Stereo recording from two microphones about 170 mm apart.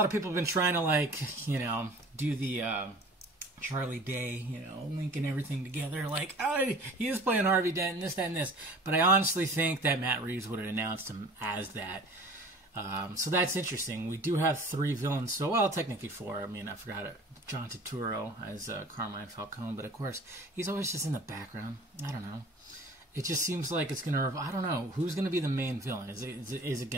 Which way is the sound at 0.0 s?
15° right (ahead or behind).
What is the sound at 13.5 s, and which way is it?
Speech, 15° right (ahead or behind).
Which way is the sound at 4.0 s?
10° right (ahead or behind).